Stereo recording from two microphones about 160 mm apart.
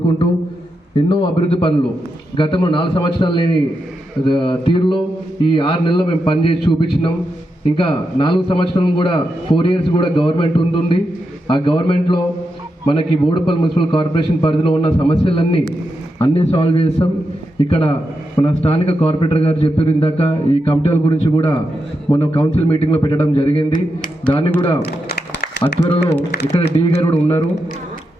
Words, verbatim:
కుంటూ ఎన్నో అభివృద్ధి పనులు గతంలో నాలుగు సంవత్సరాలు లేని తీరులో ఈ ఆరు నెలల్లో మేము పనిచేసి చూపించినాం. ఇంకా నాలుగు సంవత్సరం కూడా ఫోర్ ఇయర్స్ కూడా గవర్నమెంట్ ఉంటుంది. ఆ గవర్నమెంట్లో మనకి బోడుపల్లి మున్సిపల్ కార్పొరేషన్ పరిధిలో ఉన్న సమస్యలన్నీ అన్నీ సాల్వ్ చేస్తాం. ఇక్కడ మన స్థానిక కార్పొరేటర్ గారు చెప్పారు ఇందాక, ఈ కమిటీల గురించి కూడా మనం కౌన్సిల్ మీటింగ్లో పెట్టడం జరిగింది. దాన్ని కూడా అత్వరలో ఇక్కడ డి గారు కూడా ఉన్నారు,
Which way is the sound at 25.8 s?
40° left (ahead or behind).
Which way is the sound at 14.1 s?
30° left (ahead or behind).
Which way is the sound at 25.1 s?
75° left (ahead or behind).